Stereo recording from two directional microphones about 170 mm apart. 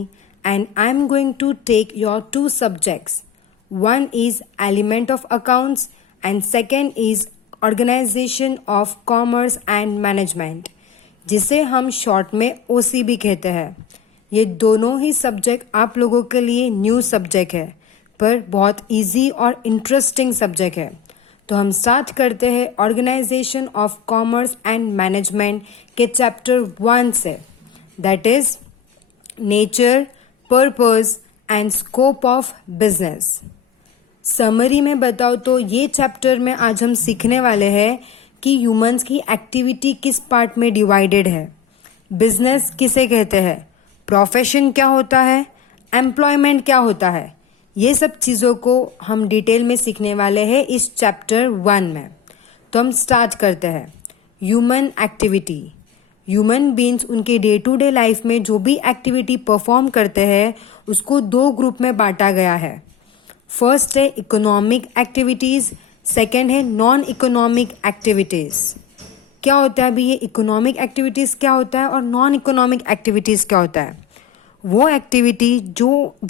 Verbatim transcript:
and I'm going to take your two subjects. One is element of accounts and second is organization of commerce and management, जिसे हम short में O C B कहते हैं. ये दोनों ही subject आप लोगों के लिए न्यू सब्जेक्ट है, पर बहुत इजी और इंटरेस्टिंग सब्जेक्ट है. तो हम स्टार्ट करते हैं organisation of commerce and management के चैप्टर वन से, that is nature, purpose and scope of business. Summary में बताओ तो ये चैप्टर में आज हम सीखने वाले हैं कि ह्यूमंस की एक्टिविटी किस पार्ट में डिवाइडेड है, बिजनेस किसे कहते हैं, प्रोफेशन क्या होता है, एम्प्लॉयमेंट क्या होता है. ये सब चीज़ों को हम डिटेल में सीखने वाले हैं इस चैप्टर वन में. तो हम स्टार्ट करते हैं. Human activity. ह्यूमन बीइंग्स उनके डे टू डे लाइफ में जो भी एक्टिविटी परफॉर्म करते हैं उसको दो ग्रुप में बांटा गया है. फर्स्ट है इकोनॉमिक एक्टिविटीज, सेकेंड है नॉन इकोनॉमिक एक्टिविटीज. क्या होता है अभी ये इकोनॉमिक एक्टिविटीज क्या होता है और नॉन इकोनॉमिक एक्टिविटीज क्या होता है? वो एक्टिविटी जो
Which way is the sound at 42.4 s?
35° left (ahead or behind).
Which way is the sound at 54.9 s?
45° left (ahead or behind).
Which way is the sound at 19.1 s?
40° left (ahead or behind).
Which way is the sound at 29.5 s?
40° left (ahead or behind).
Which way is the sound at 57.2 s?
40° left (ahead or behind).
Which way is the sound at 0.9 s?
30° left (ahead or behind).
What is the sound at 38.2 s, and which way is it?
A woman's voice, 35° left (ahead or behind).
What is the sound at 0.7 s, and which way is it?
A woman's voice, 45° left (ahead or behind).